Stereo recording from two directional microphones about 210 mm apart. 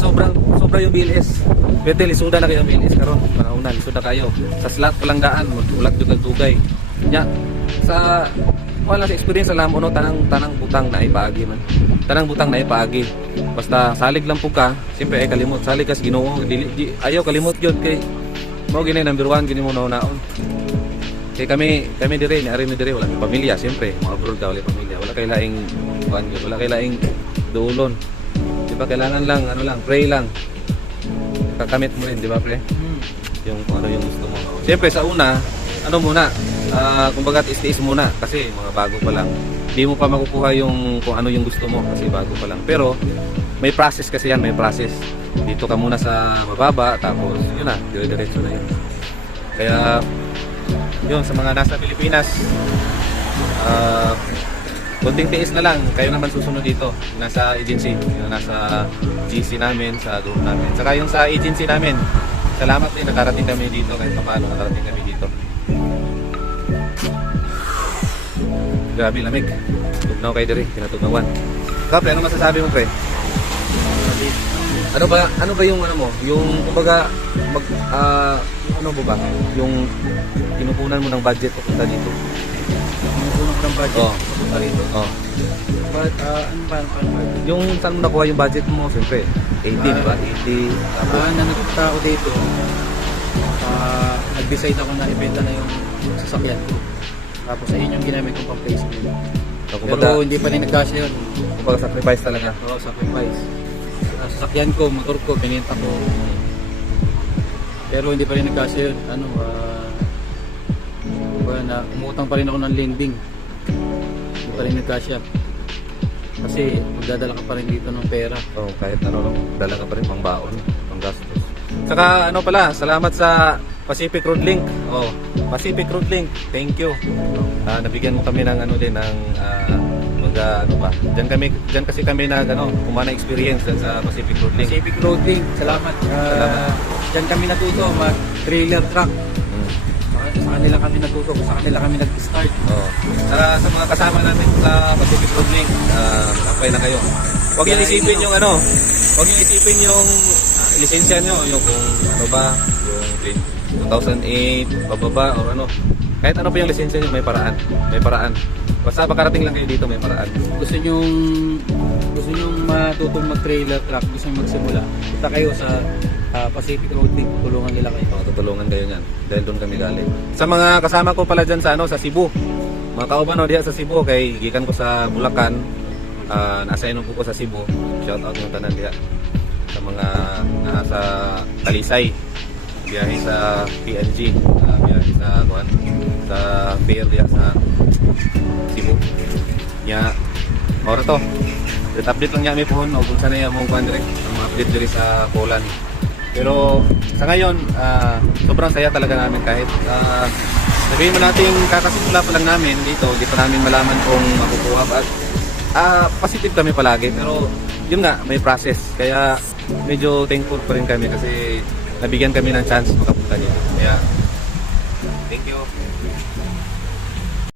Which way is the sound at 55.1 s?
5° right (ahead or behind).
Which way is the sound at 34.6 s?
5° right (ahead or behind).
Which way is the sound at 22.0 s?
10° right (ahead or behind).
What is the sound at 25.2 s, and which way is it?
Speech, 10° right (ahead or behind).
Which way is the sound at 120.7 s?
5° right (ahead or behind).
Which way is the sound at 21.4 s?
Centre (ahead or behind).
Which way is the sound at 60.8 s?
5° right (ahead or behind).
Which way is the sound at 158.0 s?
10° right (ahead or behind).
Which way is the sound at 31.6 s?
Centre (ahead or behind).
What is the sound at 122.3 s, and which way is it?
A man's voice, 5° right (ahead or behind).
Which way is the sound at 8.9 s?
10° right (ahead or behind).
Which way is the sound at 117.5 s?
20° left (ahead or behind).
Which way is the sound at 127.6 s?
5° right (ahead or behind).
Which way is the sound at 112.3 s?
20° left (ahead or behind).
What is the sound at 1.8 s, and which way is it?
Speech, 10° right (ahead or behind).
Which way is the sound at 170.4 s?
10° right (ahead or behind).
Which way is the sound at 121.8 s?
5° right (ahead or behind).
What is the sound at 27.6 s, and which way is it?
Speech, centre (ahead or behind).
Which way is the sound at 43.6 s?
5° right (ahead or behind).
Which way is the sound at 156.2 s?
5° right (ahead or behind).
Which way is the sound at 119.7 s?
Centre (ahead or behind).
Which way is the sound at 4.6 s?
5° right (ahead or behind).